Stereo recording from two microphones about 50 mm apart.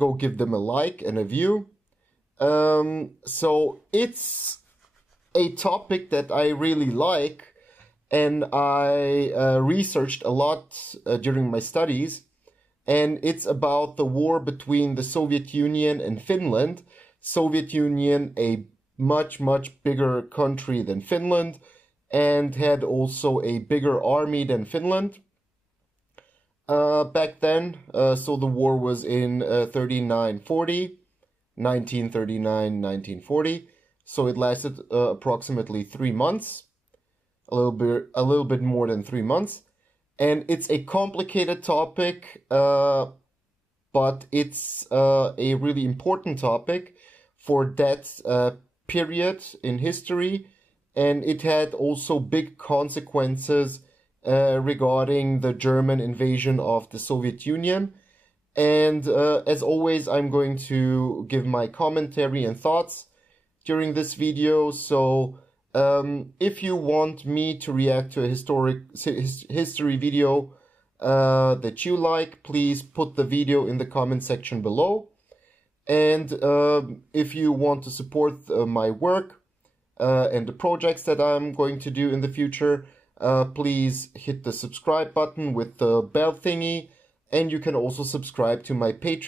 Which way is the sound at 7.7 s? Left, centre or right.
Left.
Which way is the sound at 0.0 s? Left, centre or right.
Left.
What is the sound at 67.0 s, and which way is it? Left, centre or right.
Speech, left.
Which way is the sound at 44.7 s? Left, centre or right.
Left.